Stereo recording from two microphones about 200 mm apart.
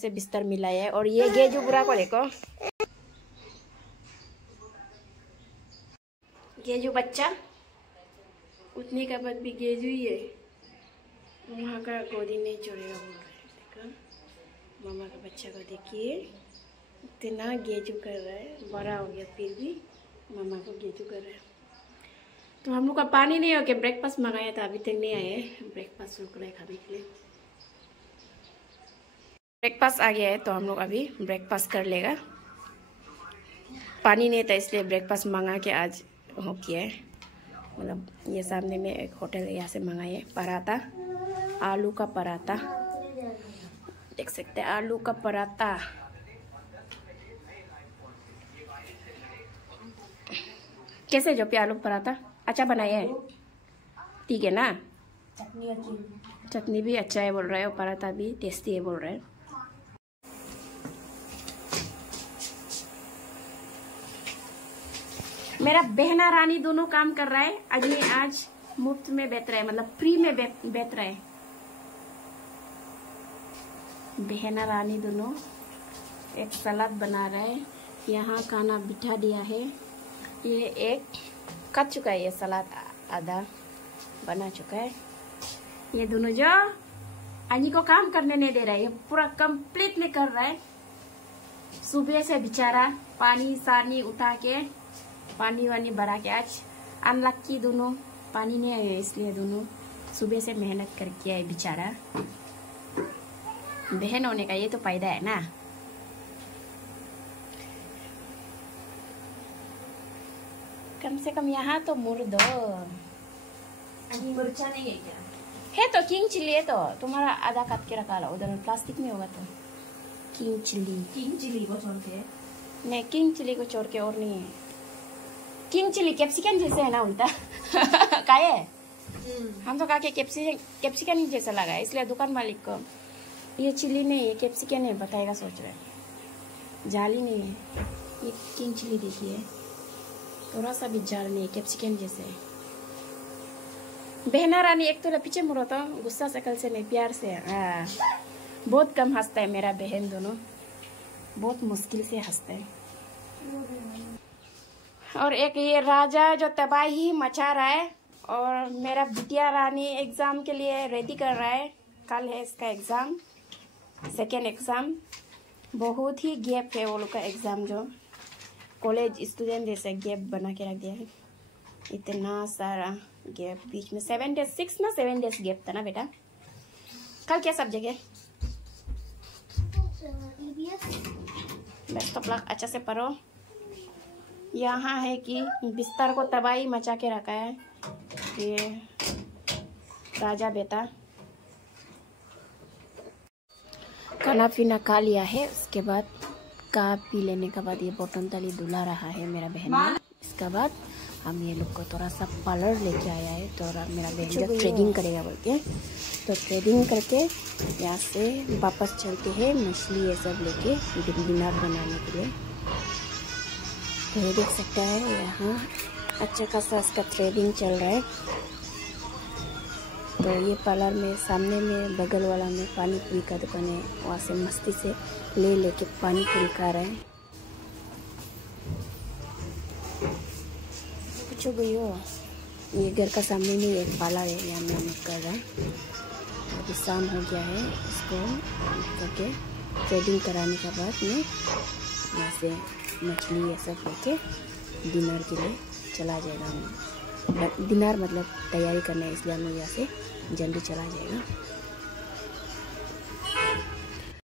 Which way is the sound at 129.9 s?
Centre (ahead or behind).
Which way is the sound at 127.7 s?
5° right (ahead or behind).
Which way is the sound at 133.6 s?
10° left (ahead or behind).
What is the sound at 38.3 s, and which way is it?
A woman's voice, centre (ahead or behind).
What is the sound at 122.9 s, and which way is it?
Speech, centre (ahead or behind).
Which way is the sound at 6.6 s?
Centre (ahead or behind).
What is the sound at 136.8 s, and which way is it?
A woman's voice, 15° left (ahead or behind).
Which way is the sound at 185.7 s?
10° left (ahead or behind).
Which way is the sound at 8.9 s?
5° left (ahead or behind).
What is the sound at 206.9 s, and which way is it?
A woman's voice, 20° left (ahead or behind).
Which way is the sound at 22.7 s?
5° left (ahead or behind).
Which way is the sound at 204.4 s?
15° left (ahead or behind).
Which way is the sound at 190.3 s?
5° left (ahead or behind).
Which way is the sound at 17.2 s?
5° left (ahead or behind).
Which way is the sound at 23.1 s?
5° left (ahead or behind).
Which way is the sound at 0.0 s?
Centre (ahead or behind).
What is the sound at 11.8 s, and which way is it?
Speech, 5° left (ahead or behind).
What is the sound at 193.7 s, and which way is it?
A woman's voice, 25° left (ahead or behind).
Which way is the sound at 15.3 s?
10° left (ahead or behind).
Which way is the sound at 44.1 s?
Centre (ahead or behind).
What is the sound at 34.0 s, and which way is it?
A woman's voice, centre (ahead or behind).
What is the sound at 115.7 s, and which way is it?
A woman's voice, centre (ahead or behind).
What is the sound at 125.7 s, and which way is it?
Speech, centre (ahead or behind).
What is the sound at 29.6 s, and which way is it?
A woman's voice, centre (ahead or behind).